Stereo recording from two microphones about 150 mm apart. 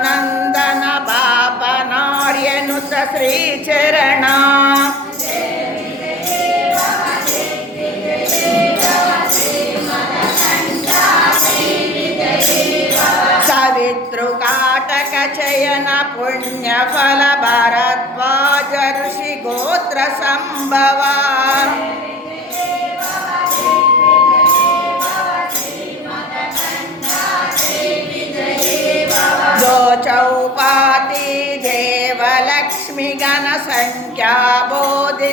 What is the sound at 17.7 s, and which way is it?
Music, 10° right (ahead or behind).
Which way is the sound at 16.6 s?
10° right (ahead or behind).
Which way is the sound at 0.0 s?
10° right (ahead or behind).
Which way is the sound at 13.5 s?
10° right (ahead or behind).